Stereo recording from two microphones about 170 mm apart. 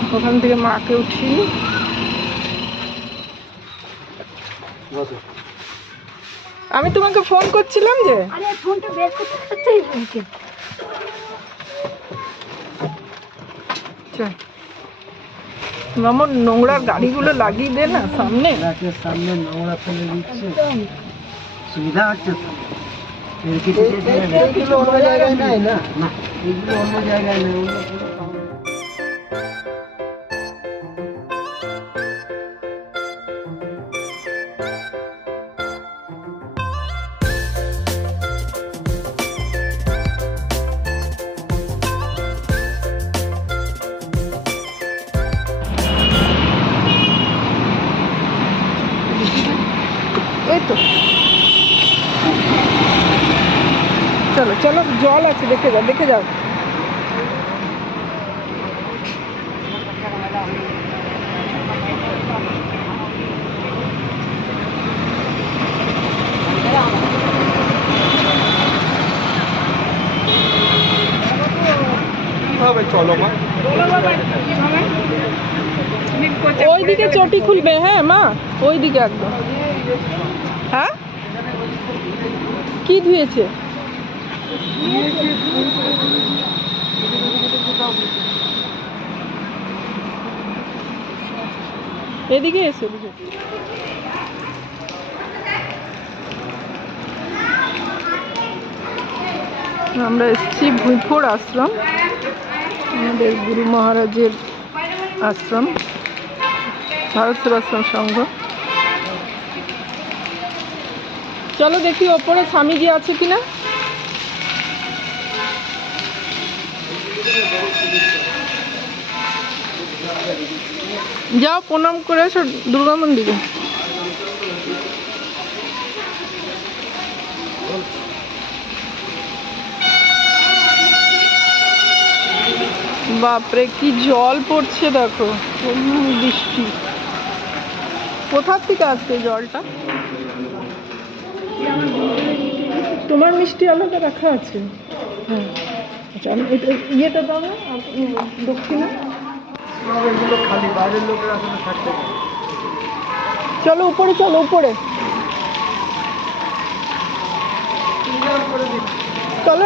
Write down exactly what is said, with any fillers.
ওখান থেকে মাকে উঠিয়ে আমি তোমাকে ফোন করছিলাম যে আরে ফোনটা বের করতে চাই বলছি চল মামা নোংরার গাড়িগুলো লাগিয়ে দে না সামনে সামনে নোংরা ফেলে দিচ্ছে সুবিধা হচ্ছে তো এইগুলো অন্য জায়গায় নাই না না এইগুলো অন্য জায়গায় নেই चलो चलो जल আছে দেখে যাও দেখে যাও কিভাবে চলো মা ওইদিকে চটি খুলবে হ্যাঁ মা ওইদিকে একদম হ্যাঁ কি ধুয়েছে এদিকে এসো আমরা এসেছি ভুইফোড় আশ্রম আমাদের গুরু মহারাজের আশ্রম ভারত সেবাশ্রম সংঘ চলো দেখি ওপরে স্বামীজি আছে কিনা যাও প্রণাম করে এসো দুর্গা মন্দিরে বাপরে কি জল পড়ছে দেখো বৃষ্টি কোথা থেকে আসছে জলটা তোমার মিষ্টি আলাদা রাখা আছে হ্যাঁ আচ্ছা আমি এটা ইয়েটা দাও না দক্ষিণা খালি বাইরের লোকেরা থাকতে চলো উপরে চলো উপরে চলো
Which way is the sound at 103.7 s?
30° right (ahead or behind).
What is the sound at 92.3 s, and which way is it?
Speech, 35° right (ahead or behind).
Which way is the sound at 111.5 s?
35° right (ahead or behind).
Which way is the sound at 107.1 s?
5° right (ahead or behind).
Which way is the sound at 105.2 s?
10° right (ahead or behind).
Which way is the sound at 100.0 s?
5° right (ahead or behind).